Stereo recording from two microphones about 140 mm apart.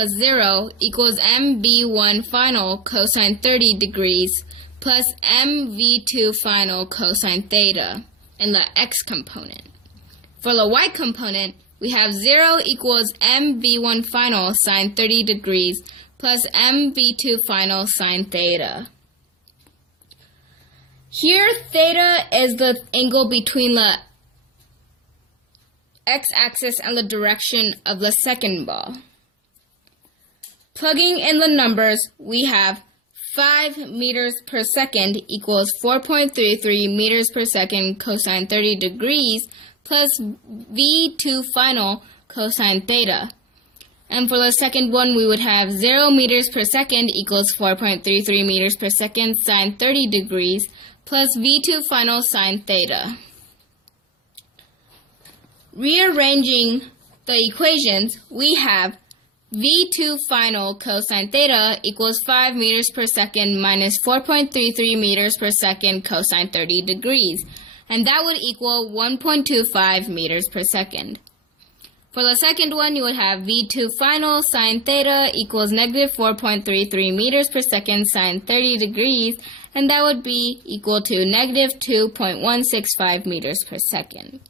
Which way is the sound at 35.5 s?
90° right.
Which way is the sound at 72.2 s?
35° right (ahead or behind).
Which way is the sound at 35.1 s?
75° right (ahead or behind).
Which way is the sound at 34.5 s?
60° right (ahead or behind).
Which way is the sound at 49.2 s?
35° right (ahead or behind).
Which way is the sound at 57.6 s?
45° right (ahead or behind).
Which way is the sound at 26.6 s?
50° right (ahead or behind).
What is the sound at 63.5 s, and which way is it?
Speech, 40° right (ahead or behind).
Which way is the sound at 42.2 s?
35° right (ahead or behind).